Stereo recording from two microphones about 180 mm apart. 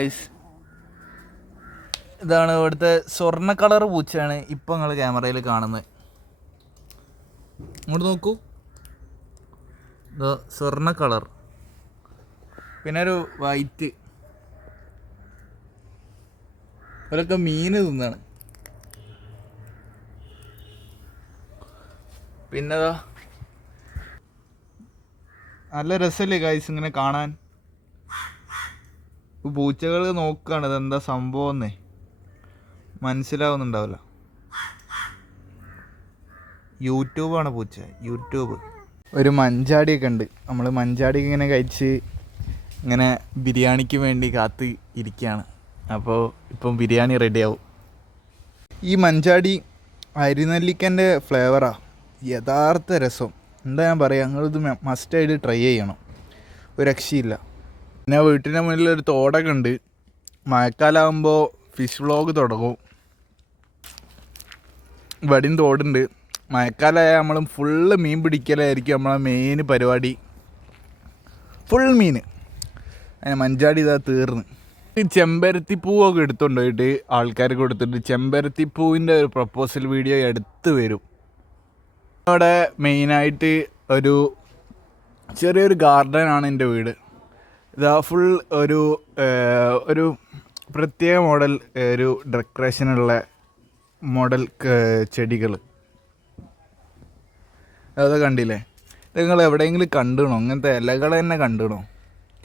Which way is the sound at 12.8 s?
10° right (ahead or behind).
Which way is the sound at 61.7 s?
5° left (ahead or behind).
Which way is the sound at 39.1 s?
10° right (ahead or behind).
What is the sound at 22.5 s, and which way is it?
Speech, 5° left (ahead or behind).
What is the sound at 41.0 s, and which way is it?
Speech, 10° right (ahead or behind).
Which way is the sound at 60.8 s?
5° left (ahead or behind).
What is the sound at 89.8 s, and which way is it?
Speech, 10° left (ahead or behind).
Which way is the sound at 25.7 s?
5° left (ahead or behind).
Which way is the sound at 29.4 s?
5° left (ahead or behind).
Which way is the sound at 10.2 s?
25° right (ahead or behind).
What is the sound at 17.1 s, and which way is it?
Speech, 15° right (ahead or behind).